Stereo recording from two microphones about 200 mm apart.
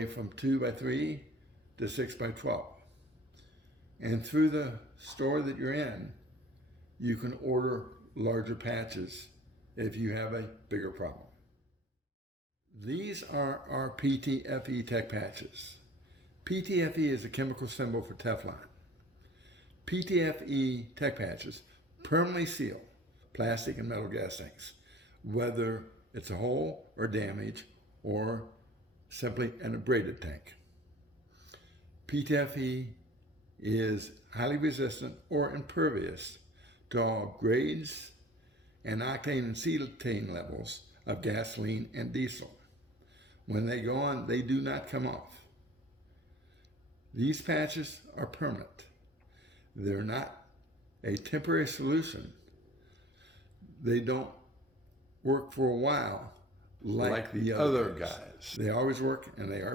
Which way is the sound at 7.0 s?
60° right (ahead or behind).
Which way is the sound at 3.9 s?
60° right (ahead or behind).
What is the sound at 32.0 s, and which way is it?
Speech, 60° right (ahead or behind).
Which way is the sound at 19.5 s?
60° right (ahead or behind).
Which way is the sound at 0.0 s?
60° right (ahead or behind).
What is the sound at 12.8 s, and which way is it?
Speech, 60° right (ahead or behind).